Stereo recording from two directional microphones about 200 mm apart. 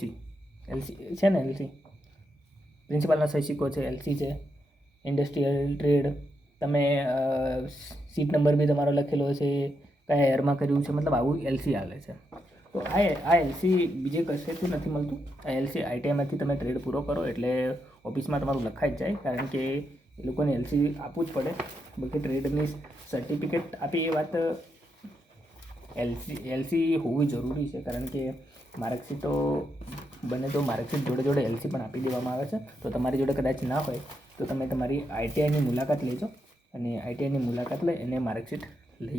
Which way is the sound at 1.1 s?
15° left (ahead or behind).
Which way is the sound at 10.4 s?
5° right (ahead or behind).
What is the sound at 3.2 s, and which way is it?
Speech, centre (ahead or behind).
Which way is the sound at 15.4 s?
5° left (ahead or behind).